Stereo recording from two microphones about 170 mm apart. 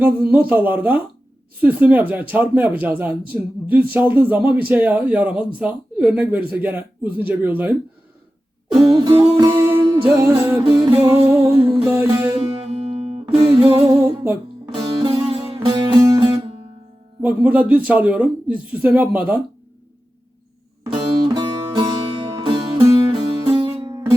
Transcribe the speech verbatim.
Notalarda süsleme yapacağız, çarpma yapacağız. Yani şimdi düz çaldığın zaman bir şey yaramaz. Mesela örnek verirse gene uzunca bir yoldayım. Uzun ince bir yoldayım, bir yol. Bak. Bakın burada düz çalıyorum. Hiç süsleme yapmadan.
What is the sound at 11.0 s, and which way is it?
Speech, 15° right (ahead or behind).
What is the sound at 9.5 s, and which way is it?
Music, 10° right (ahead or behind).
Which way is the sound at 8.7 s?
25° right (ahead or behind).